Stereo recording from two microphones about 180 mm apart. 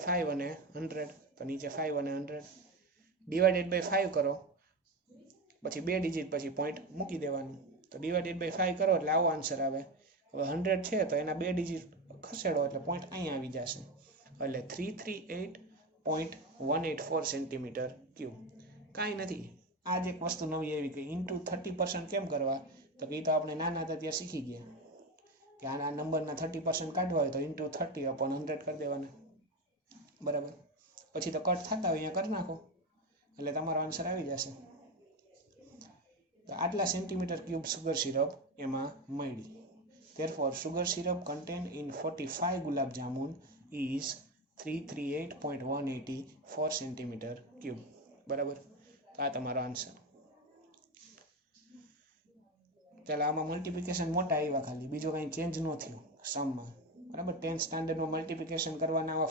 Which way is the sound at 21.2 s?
55° right (ahead or behind).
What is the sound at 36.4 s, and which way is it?
Speech, 55° right (ahead or behind).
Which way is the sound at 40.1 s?
55° right (ahead or behind).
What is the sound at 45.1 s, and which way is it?
Speech, 55° right (ahead or behind).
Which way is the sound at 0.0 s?
55° right (ahead or behind).